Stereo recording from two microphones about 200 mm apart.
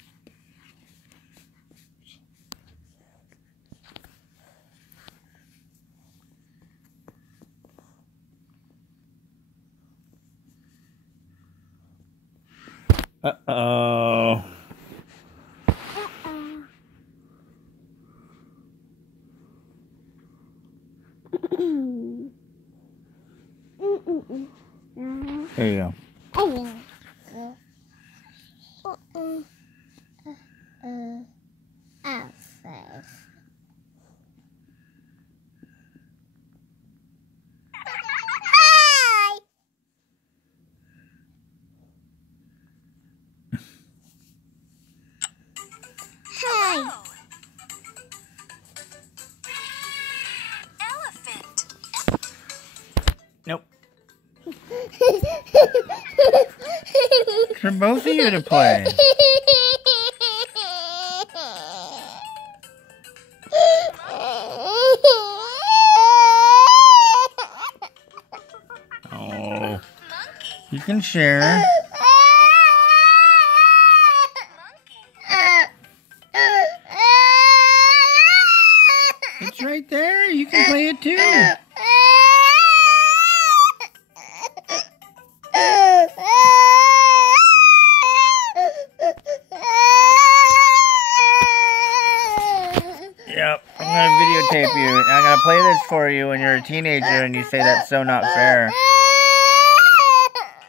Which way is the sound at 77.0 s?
50° right (ahead or behind).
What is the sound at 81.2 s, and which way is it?
Baby cry, 50° right (ahead or behind).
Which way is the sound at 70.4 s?
25° left (ahead or behind).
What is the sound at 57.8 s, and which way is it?
Speech, 5° right (ahead or behind).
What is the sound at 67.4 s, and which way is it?
Laughter, 20° right (ahead or behind).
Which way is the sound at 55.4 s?
5° right (ahead or behind).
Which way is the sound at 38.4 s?
35° right (ahead or behind).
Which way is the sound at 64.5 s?
15° right (ahead or behind).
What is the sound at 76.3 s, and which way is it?
Music, 15° right (ahead or behind).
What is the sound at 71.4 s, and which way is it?
Baby cry, 60° right (ahead or behind).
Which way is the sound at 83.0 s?
15° right (ahead or behind).